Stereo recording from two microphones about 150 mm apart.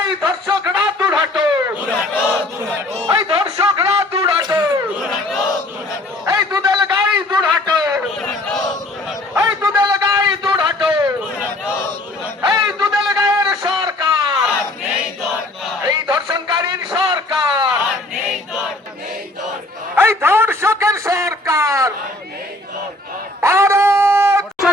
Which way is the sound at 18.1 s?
Centre (ahead or behind).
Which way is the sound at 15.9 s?
30° right (ahead or behind).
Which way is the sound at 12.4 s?
30° right (ahead or behind).